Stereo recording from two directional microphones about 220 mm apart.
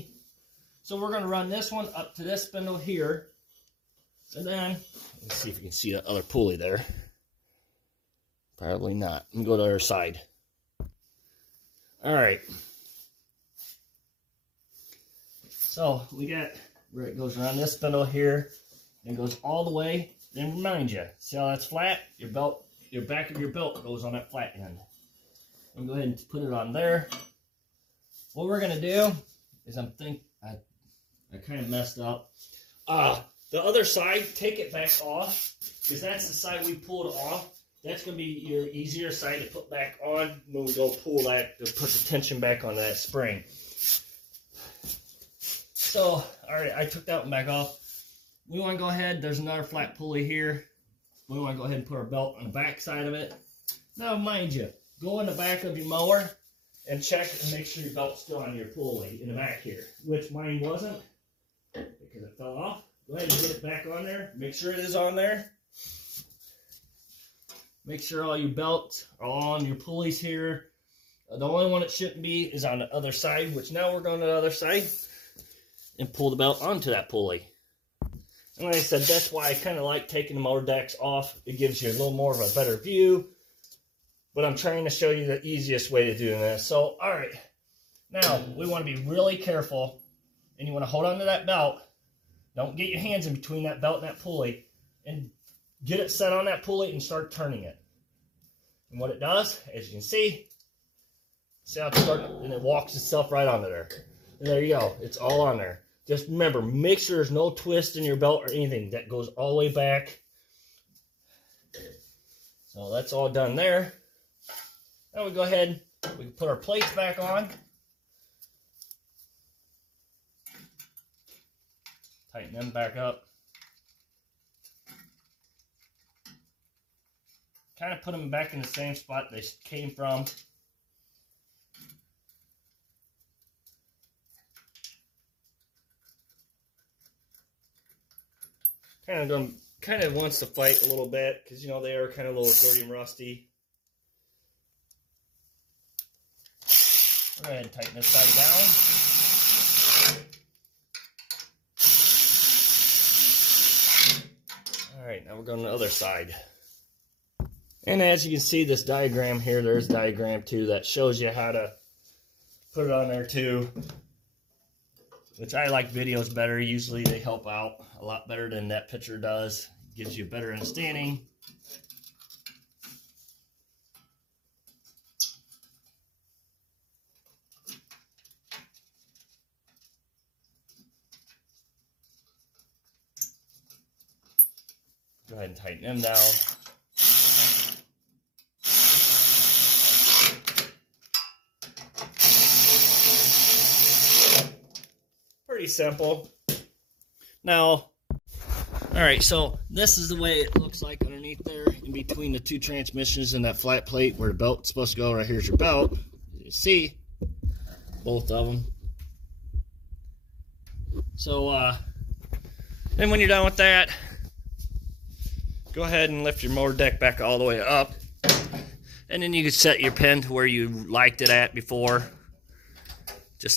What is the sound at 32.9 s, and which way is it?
Speech, 25° right (ahead or behind).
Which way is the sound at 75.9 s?
30° left (ahead or behind).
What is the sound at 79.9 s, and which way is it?
Speech, 20° left (ahead or behind).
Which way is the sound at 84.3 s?
10° left (ahead or behind).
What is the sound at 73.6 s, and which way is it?
Speech, 50° left (ahead or behind).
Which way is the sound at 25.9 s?
10° right (ahead or behind).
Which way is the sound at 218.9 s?
5° left (ahead or behind).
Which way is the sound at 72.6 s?
30° left (ahead or behind).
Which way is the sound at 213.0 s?
5° left (ahead or behind).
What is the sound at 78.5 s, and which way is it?
Speech, 5° left (ahead or behind).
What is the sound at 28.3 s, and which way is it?
Speech, centre (ahead or behind).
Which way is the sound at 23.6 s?
5° left (ahead or behind).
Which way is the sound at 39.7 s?
20° right (ahead or behind).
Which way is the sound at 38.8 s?
5° right (ahead or behind).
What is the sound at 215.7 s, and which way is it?
Speech, centre (ahead or behind).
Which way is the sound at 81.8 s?
10° right (ahead or behind).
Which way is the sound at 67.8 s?
15° left (ahead or behind).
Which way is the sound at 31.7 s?
Centre (ahead or behind).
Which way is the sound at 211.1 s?
20° left (ahead or behind).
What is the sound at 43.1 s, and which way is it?
Speech, centre (ahead or behind).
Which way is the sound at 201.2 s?
10° left (ahead or behind).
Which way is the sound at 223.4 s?
10° left (ahead or behind).